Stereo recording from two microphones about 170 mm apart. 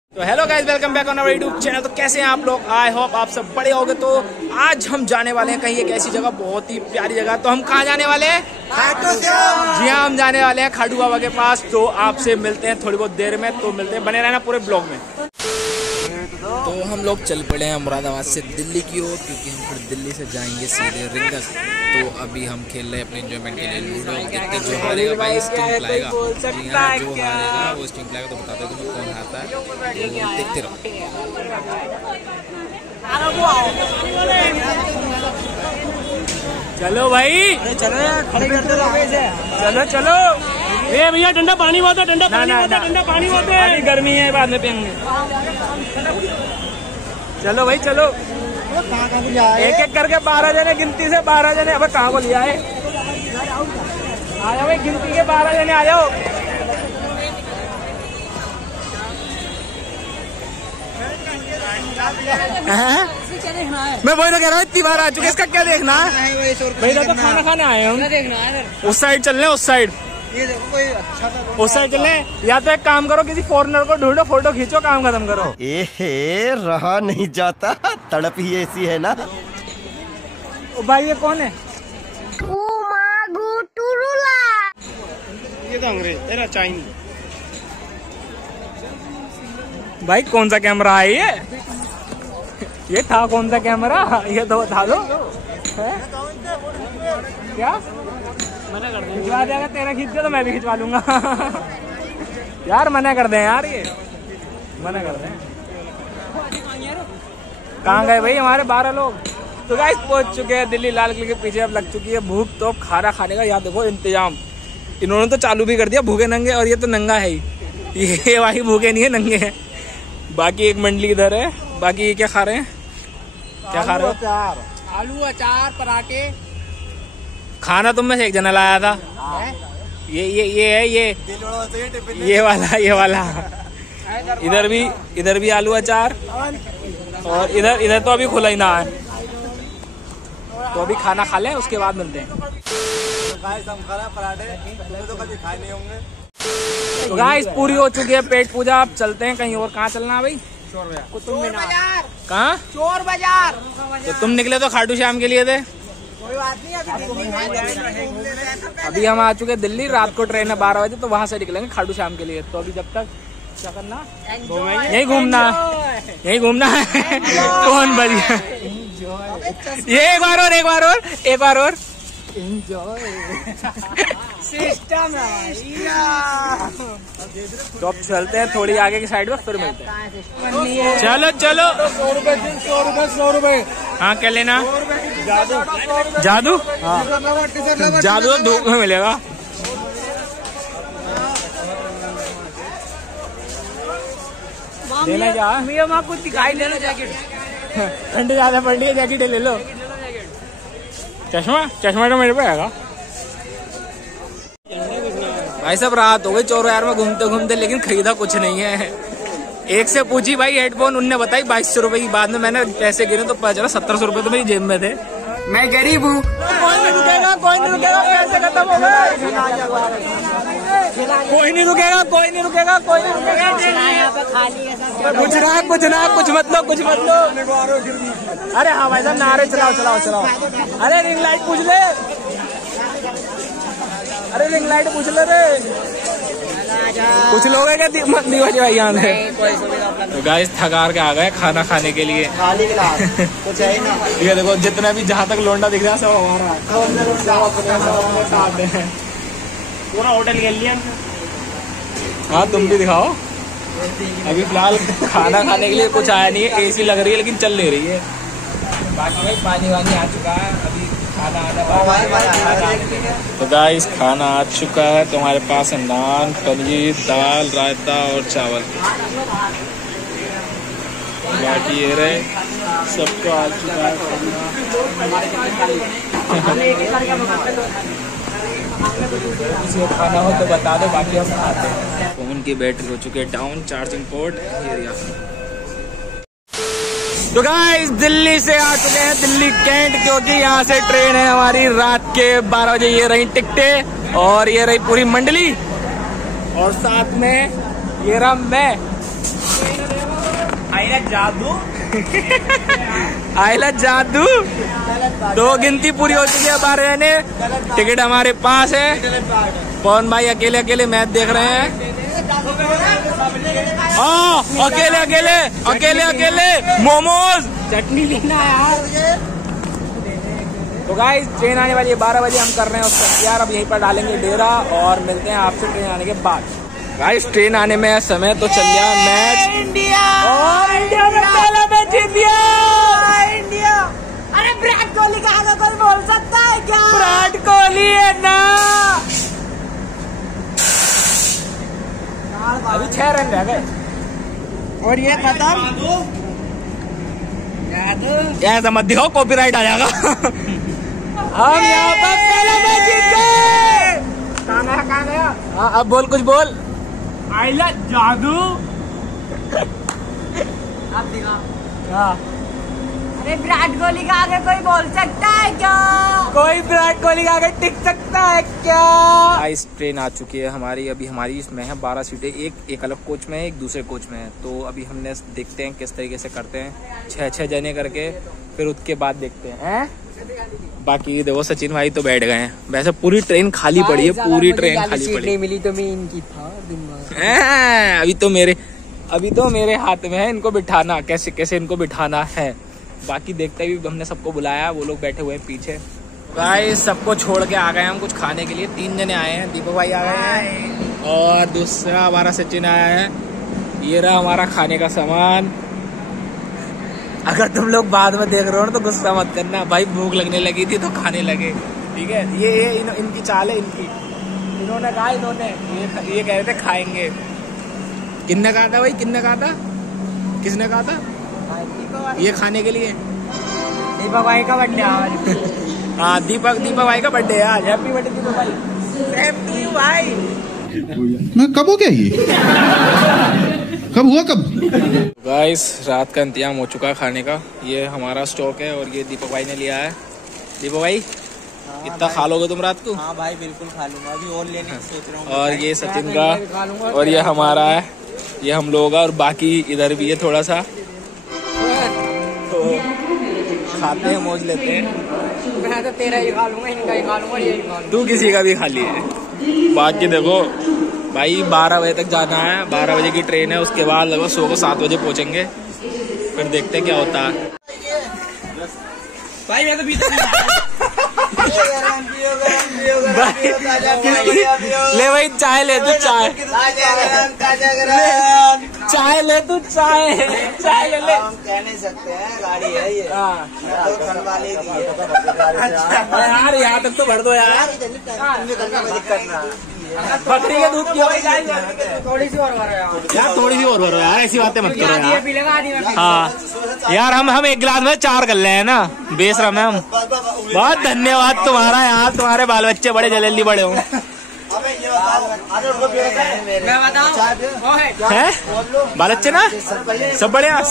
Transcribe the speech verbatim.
तो hello guys, welcome back on our YouTube channel. तो कैसे हैं आप लोग? आई होप आप सब बड़े होंगे। तो आज हम जाने वाले हैं कहीं एक ऐसी जगह, बहुत ही प्यारी जगह। तो हम कहाँ जाने वाले हैं? जी हाँ, हम जाने वाले हैं खाटू बाबा के पास। तो आपसे मिलते हैं थोड़ी बहुत देर में। तो मिलते हैं, बने रहना पूरे ब्लॉग में। तो हम लोग चल पड़े हैं मुरादाबाद से दिल्ली की ओर, क्योंकि हम फिर दिल्ली से जाएंगे सीधे रिंगस। तो अभी हम खेल रहे हैं अपने एंजॉयमेंट के लिए लूडो। देखते जो हारेगा भाई स्टिंग लाएगा, जो हारेगा वो स्टिंग लाएगा। तो बताते हैं तुम्हें कौन हारता है, तो देखते रहो। चलो भाई, चलो खड़े करते रहो। चलो चलो ए भैया, ठंडा पानी बहुत है, ठंडा पानी बहुत है, ठंडा पानी बहुत है। गर्मी है, बाद में पियेंगे। चलो भाई चलो, एक एक करके बारह जने, गिनती से बारह जने। अब कहाँ को लिया है? आ जाओ भाई, गिनती के बारह जने आ जाओ। मैं वही तो कह रहा हूँ, इतनी बार आ चुके, इसका क्या देखना है भाई? तो खाना खाने आए हम, देखना है उस साइड चल रहे हैं, उस साइड ये देखो कोई अच्छा था, उस साइड चल रहे हैं। या तो एक काम करो, किसी फॉरेनर को ढूंढो, फोटो खींचो, काम खत्म करो। ए रहा नहीं जाता, तड़प ही ऐसी है ना। ओ भाई ये कौन है? ये तो अंग्रेज, तेरा चाइनीज। भाई कौन सा कैमरा है ये? ये था कौन सा कैमरा? ये तो बता दो। क्या मना कर दे? खिंचवा देगा, तेरा खींच दे तो मैं भी खिंचवा लूंगा। यार मना कर दे यार, ये मना कर दे। कहाँ गए भाई हमारे बारह लोग? तो गाइस पहुंच चुके हैं दिल्ली लाल किले के पीछे। अब लग चुकी है भूख, तो खाना खाने का यार देखो इंतजाम इन्होंने तो चालू भी कर दिया, भूखे नंगे। और ये तो नंगा है ही, ये भाई भूखे नहीं है, नंगे हैं। बाकी एक मंडली इधर है। बाकी ये क्या खा रहे हैं? क्या खा रहे हो? अचार, आलू अचार, पराठे। खाना तुम में से एक जना लाया था। ये ये ये है ये ये वाला ये वाला। इधर भी इधर भी आलू अचार, और इधर इधर तो अभी खुला ही ना है। तो अभी खाना खा लें, उसके बाद मिलते हैं। तो गाइस पूरी हो चुकी है पेट पूजा। अब चलते हैं कहीं और। कहाँ चलना है भाई? कुतुब मीनार। कहाँ? चोर बाजार। तो तुम निकले तो खाटू श्याम के लिए थे। कोई बात नहीं, अभी अभी हम आ चुके हैं दिल्ली। रात को ट्रेन है बारह बजे, तो वहाँ से निकलेंगे खाटू श्याम के लिए। तो अभी जब तक क्या करना? यही घूमना, यही घूमना है। कौन बढ़िया? ये एक बार और, एक बार और, एक बार और। सिस्टम तो अब चलते हैं थोड़ी आगे की साइड में, फिर मिलते हैं। चलो चलो। सौ रुपए सौ रुपए सौ रुपए हाँ क्या लेना? जादू जादू हाँ जादू धूप में मिलेगा। लेना क्या? भैया वहाँ कुछ दिखाई ले लो, जैकेट ठंडी ज्यादा पड़ रही है, जैकेट ले लो। चश्मा चश्मा तो मेरे पे आएगा भाई। सब रात हो गई चौर यार में घूमते घूमते, लेकिन खरीदा कुछ नहीं है। एक से पूछी भाई हेडफोन, उनने बताई बाईस सौ रुपए की। बाद में मैंने पैसे गिरे तो पता चला सत्तर सौ रुपए तो मेरी जेब में थे। मैं गरीब हूँ, कोई नहीं रुकेगा, कोई नहीं रुकेगा, पैसे खत्म हो गए। कोई नहीं रुकेगा, कोई नहीं रुकेगा, कोई नहीं रुकेगा। कुछ ना कुछ ना कुछ मत लो, कुछ मत लो। अरे हाँ भाई साहब, नारे चलाओ चलाओ चलाओ। अरे रिंग लाइट पूछ ले, अरे रिंग लाइट पूछ ले रे। कुछ लोग है क्या? मत नहीं बचे भाई यहाँ पे। तो गाइस थकार के आ गए खाना खाने के लिए। खाली कुछ है ना? ये देखो जितना भी जहाँ तक लोंडा दिख रहा है सब हमारा। पूरा होटल ले लिया। हाँ तुम भी दिखाओ। अभी फिलहाल खाना खाने के लिए कुछ आया नहीं है। एसी लग रही है लेकिन चल नहीं रही है। बाकी भाई पानी वानी आ चुका है, अभी खाना आना। तो गाइस खाना आ चुका है। तो हमारे पास है नान, पनीर, दाल, रायता और चावल। बाटी ये रहे सबको आ चुका है। खाना हो तो बता दो, बाकी हम खाते हैं। फोन की बैटरी हो चुके डाउन, चार्जिंग पोर्ट एरिया। तो गाइस दिल्ली से आ चुके हैं, दिल्ली कैंट, क्योंकि यहाँ से ट्रेन है हमारी रात के बारह बजे। ये रही टिकटें और ये रही पूरी मंडली और साथ में ये रहा मैं आइला जादू आइला जादू। दो गिनती पूरी हो चुकी है बारह ने। टिकट हमारे पास है। पवन भाई अकेले अकेले मैच देख रहे हैं। आ, अकेले अकेले अकेले अकेले मोमोज चटनी लेना यार। तो गाइस ट्रेन आने वाली है बारह बजे, हम कर रहे हैं उसका तैयार। अब यहीं पर डालेंगे डेरा और मिलते हैं आपसे ट्रेन आने के बाद। गाइस ट्रेन आने में समय तो चल गया मैच। इंडिया और इंडिया ने पहला मैच जीत लिया। इंडिया, अरे विराट कोहली का आगे कोई बोल सकता है क्या? विराट कोहली है ना। अभी छह रन रह गए और ये खत्म। ऐसा मत दिखाओ, कॉपीराइट आ जाएगा। हम यहाँ पर पहला मैच जीत गए। कहाँ गया कहाँ गया? हाँ अब बोल, कुछ बोल। आइला जादू आप दिखा। हाँ अरे विराट कोहली का आगे कोई बोल सकता है क्या? कोई विराट कोहली का आगे टिक सकता है क्या? इस ट्रेन आ चुकी है हमारी। अभी हमारी इसमें है बारह सीटें, एक एक अलग कोच में है, एक दूसरे कोच में है। तो अभी हमने देखते हैं किस तरीके से करते हैं, छह छह जने करके, फिर उसके बाद देखते हैं। बाकी देखो सचिन भाई तो बैठ गए हैं। वैसे पूरी ट्रेन खाली पड़ी है, पूरी ट्रेन खाली पड़ी है। मिली तो मैं इनकी था। अभी तो मेरे अभी तो मेरे हाथ में है इनको बिठाना, कैसे कैसे इनको बिठाना है। बाकी देखते भी, हमने सबको बुलाया, वो लोग बैठे हुए हैं पीछे। गाइस सबको छोड़ के आ गए हम कुछ खाने के लिए। तीन जने आए हैं, दीपक भाई आ गए हैं और दूसरा हमारा सचिन आया है। ये रहा हमारा खाने का सामान। अगर तुम लोग बाद में देख रहे हो ना तो गुस्सा मत करना भाई, भूख लगने लगी थी तो खाने लगे, ठीक है। ये ये इन, इनकी चाल है इनकी। इन्होंने कहा इन्होंने ये, ये कह रहे थे खाएंगे। किसने कहा था भाई, किसने कहा था किसने कहा था ये खाने के लिए? दीपक भाई का बर्थडे आज। हाँ दीपक दीपक भाई का बर्थडे है आज। हैप्पी बर्थडे दीपक भाई। सेम टू यू भाई। मैं कब हो गया ये कब हुआ कब? गाइस रात का इंतजाम हो चुका है खाने का। ये हमारा स्टॉक है और ये दीपक भाई ने लिया है। दीपक भाई इतना खा लोगे तुम रात को? हाँ भाई बिल्कुल खा लूंगा, अभी और लेने की सोच रहा हूँ। और ये सचिन का और ये हमारा है, ये हम लोगों का, और बाकी इधर भी है थोड़ा सा। तो खाते हैं, मौज लेते हैं। मैं तो तेरा ही खा लूंगा, इनका ही खा लूंगा, ये ही खा लूंगा। तू किसी का भी खा लिए। बाकी देखो भाई बारह बजे तक जाना है, बारह बजे की ट्रेन है। उसके बाद लगभग सो को सात बजे पहुंचेंगे, फिर देखते हैं क्या होता है। भाई मैं तो ले भाई चाय ले तू, चाय चाय ले तू, चाय चाय ले ले। हम कह नहीं सकते हैं, गाड़ी है ये। हाँ यार यहाँ तक तो भर दो यार, बकरी के दूध की थोड़ी सी और भरो यार, थोड़ी सी और भरो यार, ऐसी बातें मत करो यार। हाँ यार हम हम एक गिलास में चार कर ले है ना, बेशरम है हम। बहुत धन्यवाद तुम्हारा यार, तुम्हारे बाल बच्चे बड़े जल्दी बड़े हों। मैं बताऊं है बाल बच्चे ना सब बड़े।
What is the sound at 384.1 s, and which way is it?
Speech, 10° right (ahead or behind).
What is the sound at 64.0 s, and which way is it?
A man's voice, 15° right (ahead or behind).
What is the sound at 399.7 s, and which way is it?
Speech, 20° left (ahead or behind).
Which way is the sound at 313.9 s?
5° right (ahead or behind).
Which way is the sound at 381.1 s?
20° left (ahead or behind).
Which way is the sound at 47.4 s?
15° right (ahead or behind).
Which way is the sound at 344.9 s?
55° left (ahead or behind).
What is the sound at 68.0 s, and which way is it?
A woman's voice, 60° right (ahead or behind).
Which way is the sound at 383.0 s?
5° left (ahead or behind).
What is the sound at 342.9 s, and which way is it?
Speech, 5° left (ahead or behind).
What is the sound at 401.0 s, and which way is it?
Speech, 50° right (ahead or behind).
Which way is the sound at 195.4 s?
20° right (ahead or behind).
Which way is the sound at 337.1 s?
Centre (ahead or behind).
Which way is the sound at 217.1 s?
25° right (ahead or behind).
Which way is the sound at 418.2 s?
70° right (ahead or behind).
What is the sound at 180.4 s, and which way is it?
Speech, 65° right (ahead or behind).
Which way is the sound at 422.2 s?
90° right.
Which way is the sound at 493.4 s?
65° left (ahead or behind).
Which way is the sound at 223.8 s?
35° right (ahead or behind).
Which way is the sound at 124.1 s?
15° left (ahead or behind).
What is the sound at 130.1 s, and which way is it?
A man's voice, centre (ahead or behind).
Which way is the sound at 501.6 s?
15° left (ahead or behind).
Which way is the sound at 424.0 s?
15° right (ahead or behind).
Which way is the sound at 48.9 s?
60° right (ahead or behind).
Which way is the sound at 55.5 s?
10° right (ahead or behind).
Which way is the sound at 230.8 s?
25° right (ahead or behind).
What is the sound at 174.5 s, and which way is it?
Speech, 70° right (ahead or behind).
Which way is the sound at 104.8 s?
15° right (ahead or behind).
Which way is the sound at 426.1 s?
10° left (ahead or behind).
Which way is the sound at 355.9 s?
5° left (ahead or behind).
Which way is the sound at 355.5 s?
20° left (ahead or behind).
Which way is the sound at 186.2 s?
10° right (ahead or behind).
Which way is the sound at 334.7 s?
20° right (ahead or behind).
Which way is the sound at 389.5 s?
5° left (ahead or behind).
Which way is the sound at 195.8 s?
10° right (ahead or behind).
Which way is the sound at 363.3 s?
5° right (ahead or behind).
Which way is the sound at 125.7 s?
55° right (ahead or behind).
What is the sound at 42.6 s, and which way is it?
Speech, 60° left (ahead or behind).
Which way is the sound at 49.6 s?
15° right (ahead or behind).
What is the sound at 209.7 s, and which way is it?
A man's voice, centre (ahead or behind).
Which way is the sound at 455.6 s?
5° right (ahead or behind).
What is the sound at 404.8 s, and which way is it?
Speech, 45° left (ahead or behind).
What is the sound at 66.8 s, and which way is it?
Speech, 35° right (ahead or behind).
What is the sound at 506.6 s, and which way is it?
Speech, 90° right.